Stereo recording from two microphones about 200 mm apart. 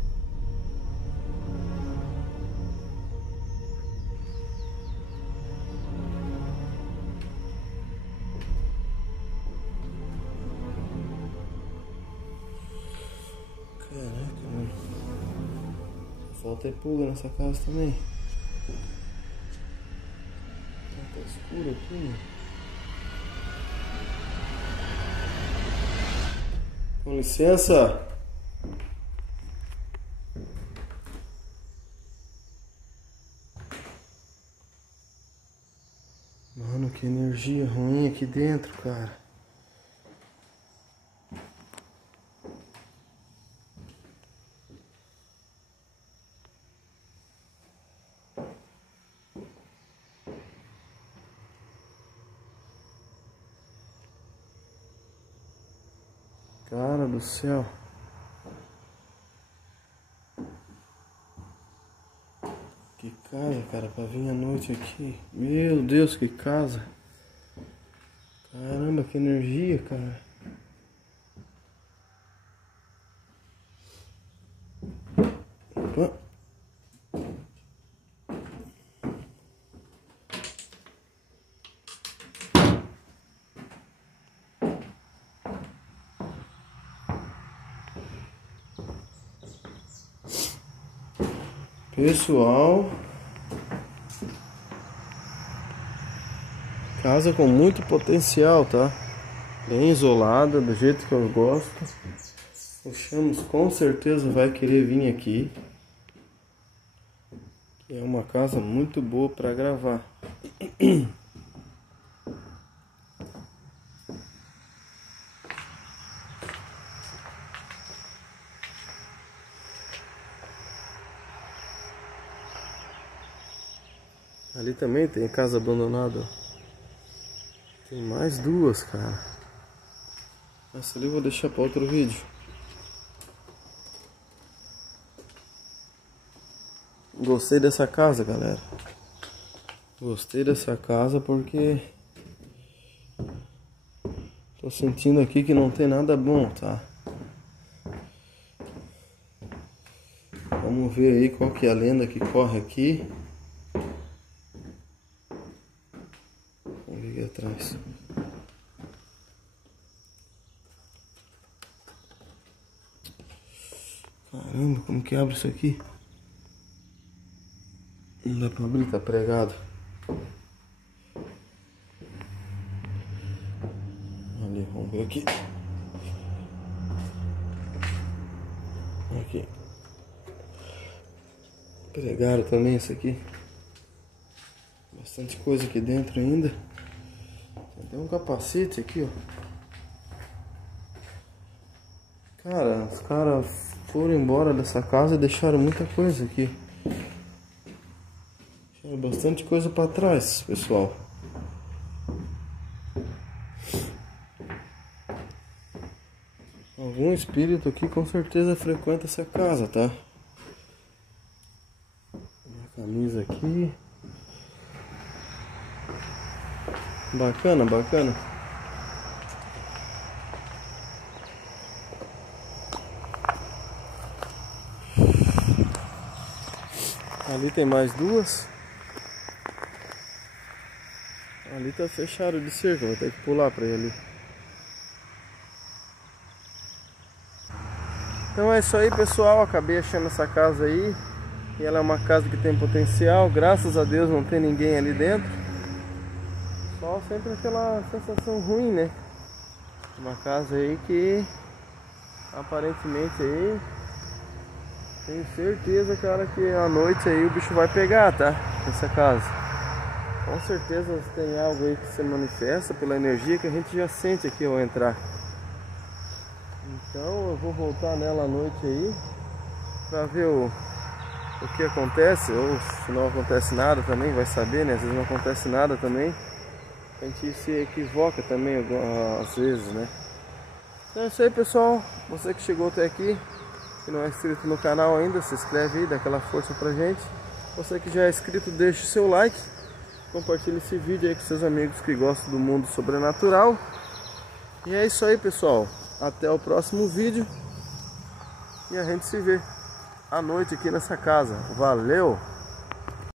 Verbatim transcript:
Caraca, mano. Falta é pulga nessa casa também. Tá escuro aqui, mano. Com licença. Mano, que energia ruim aqui dentro, cara. Cara do céu. Que casa, cara, pra vir à noite aqui. Meu Deus, que casa. Caramba, que energia, cara. Opa. Pessoal, casa com muito potencial, tá? Bem isolada, do jeito que eu gosto. O Chamos com certeza vai querer vir aqui. É uma casa muito boa para gravar. Ali também tem casa abandonada. Tem mais duas, cara. Essa ali eu vou deixar para outro vídeo. Gostei dessa casa, galera. Gostei dessa casa porque tô sentindo aqui que não tem nada bom, tá? Vamos ver aí qual que é a lenda que corre aqui. Vamos ver aqui atrás. Caramba, como que abre isso aqui? Não dá pra abrir, tá pregado. Ali, vamos ver aqui. Aqui. Pregaram também isso aqui. Bastante coisa aqui dentro ainda. Tem um capacete aqui, ó. Cara, os caras foram embora dessa casa e deixaram muita coisa aqui. Deixaram bastante coisa pra trás, pessoal. Algum espírito aqui com certeza frequenta essa casa, tá? Minha camisa aqui. Bacana, bacana. Ali tem mais duas. Ali tá fechado de cerca, vou ter que pular pra ir ali. Então é isso aí, pessoal, acabei achando essa casa aí. E ela é uma casa que tem potencial, graças a Deus não tem ninguém ali dentro. Só sempre aquela sensação ruim, né? Uma casa aí que aparentemente aí tenho certeza, cara, que à noite aí o bicho vai pegar, tá? Essa casa. Com certeza tem algo aí que se manifesta pela energia que a gente já sente aqui ao entrar. Então eu vou voltar nela à noite aí pra ver o, o que acontece, ou se não acontece nada também, vai saber, né? Às vezes não acontece nada também. A gente se equivoca também às vezes, né? Então é isso aí, pessoal. Você que chegou até aqui, que não é inscrito no canal ainda, se inscreve aí, dá aquela força pra gente. Você que já é inscrito, deixa o seu like. Compartilhe esse vídeo aí com seus amigos que gostam do mundo sobrenatural. E é isso aí, pessoal. Até o próximo vídeo. E a gente se vê à noite aqui nessa casa. Valeu!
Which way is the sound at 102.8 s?
20° left (ahead or behind).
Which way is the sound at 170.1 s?
Centre (ahead or behind).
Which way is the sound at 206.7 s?
30° left (ahead or behind).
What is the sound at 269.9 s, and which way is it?
Speech, 15° left (ahead or behind).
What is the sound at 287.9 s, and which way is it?
Speech, 10° left (ahead or behind).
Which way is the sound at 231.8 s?
30° left (ahead or behind).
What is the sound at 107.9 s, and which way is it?
Speech, 35° left (ahead or behind).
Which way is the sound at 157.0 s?
45° left (ahead or behind).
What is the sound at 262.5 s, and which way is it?
Speech, 10° left (ahead or behind).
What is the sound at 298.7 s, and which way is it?
Speech, 15° left (ahead or behind).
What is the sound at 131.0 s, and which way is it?
Speech, 35° left (ahead or behind).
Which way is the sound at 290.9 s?
25° left (ahead or behind).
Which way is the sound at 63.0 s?
35° left (ahead or behind).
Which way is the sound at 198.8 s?
45° left (ahead or behind).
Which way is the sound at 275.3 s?
10° left (ahead or behind).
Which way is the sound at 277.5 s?
10° left (ahead or behind).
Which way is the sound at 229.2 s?
5° right (ahead or behind).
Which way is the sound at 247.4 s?
10° left (ahead or behind).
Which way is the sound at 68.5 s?
30° left (ahead or behind).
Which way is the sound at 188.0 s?
25° left (ahead or behind).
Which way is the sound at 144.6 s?
35° left (ahead or behind).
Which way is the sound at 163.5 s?
40° left (ahead or behind).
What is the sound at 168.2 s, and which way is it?
Speech, 35° left (ahead or behind).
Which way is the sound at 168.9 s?
20° left (ahead or behind).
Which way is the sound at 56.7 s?
20° left (ahead or behind).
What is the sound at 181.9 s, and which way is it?
Speech, 40° left (ahead or behind).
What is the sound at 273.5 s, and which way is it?
Speech, 15° left (ahead or behind).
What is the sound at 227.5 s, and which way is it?
Speech, 25° left (ahead or behind).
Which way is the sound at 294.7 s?
20° left (ahead or behind).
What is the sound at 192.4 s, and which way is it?
Speech, 20° left (ahead or behind).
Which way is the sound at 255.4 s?
15° left (ahead or behind).